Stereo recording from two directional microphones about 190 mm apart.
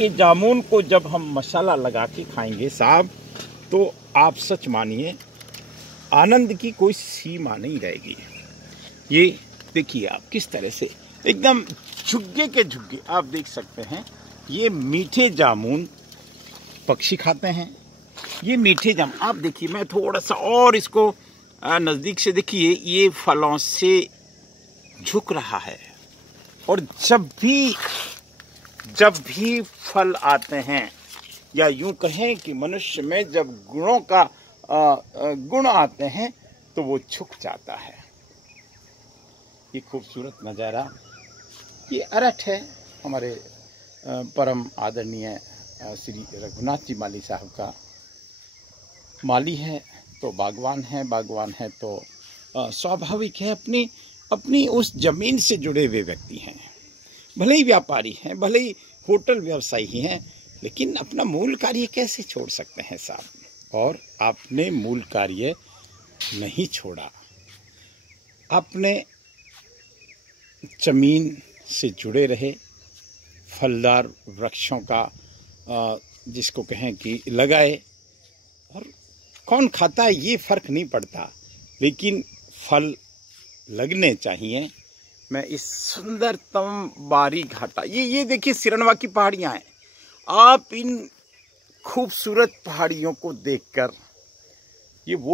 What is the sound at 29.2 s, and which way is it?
Speech, 5° right (ahead or behind).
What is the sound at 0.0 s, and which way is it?
Speech, 30° right (ahead or behind).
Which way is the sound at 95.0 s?
25° right (ahead or behind).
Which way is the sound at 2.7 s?
50° right (ahead or behind).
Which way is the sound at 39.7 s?
20° right (ahead or behind).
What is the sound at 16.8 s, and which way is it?
Speech, 55° right (ahead or behind).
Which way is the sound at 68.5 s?
45° right (ahead or behind).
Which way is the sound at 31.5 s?
25° right (ahead or behind).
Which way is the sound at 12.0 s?
25° right (ahead or behind).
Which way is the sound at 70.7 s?
45° right (ahead or behind).